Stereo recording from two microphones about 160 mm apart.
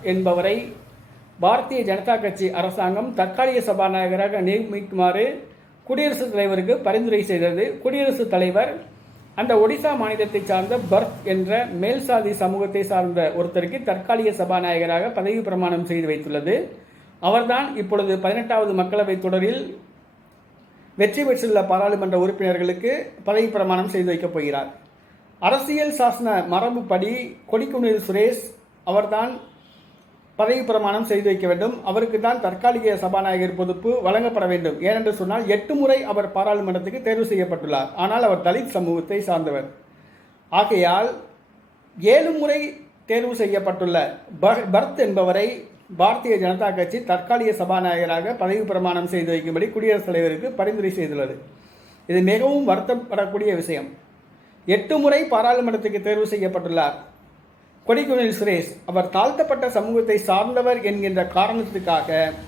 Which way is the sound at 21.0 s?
15° right (ahead or behind).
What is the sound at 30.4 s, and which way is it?
A man's voice, 15° right (ahead or behind).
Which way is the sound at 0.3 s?
15° right (ahead or behind).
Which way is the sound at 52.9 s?
10° right (ahead or behind).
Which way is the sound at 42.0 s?
15° right (ahead or behind).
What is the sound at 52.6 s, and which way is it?
Speech, centre (ahead or behind).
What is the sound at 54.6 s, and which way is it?
Speech, 15° right (ahead or behind).